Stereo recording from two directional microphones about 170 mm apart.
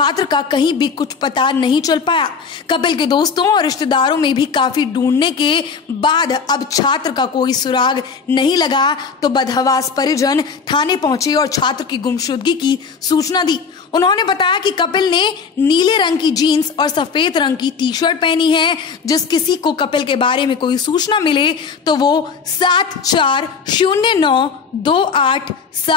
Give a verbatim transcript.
छात्र का कहीं भी कुछ पता नहीं चल पाया। कपिल के दोस्तों और रिश्तेदारों में भी काफी ढूंढने के बाद अब छात्र का कोई सुराग नहीं लगा तो बदहवास परिजन थाने पहुंचे और छात्र की गुमशुदगी की सूचना दी। उन्होंने बताया कि कपिल ने नीले रंग की जीन्स और सफेद रंग की टी शर्ट पहनी है। जिस किसी को कपिल के बारे में कोई सूचना मिले तो वो सात चार शून्य नौ दो आठ सात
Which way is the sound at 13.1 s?
20° left (ahead or behind).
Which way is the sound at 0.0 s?
25° left (ahead or behind).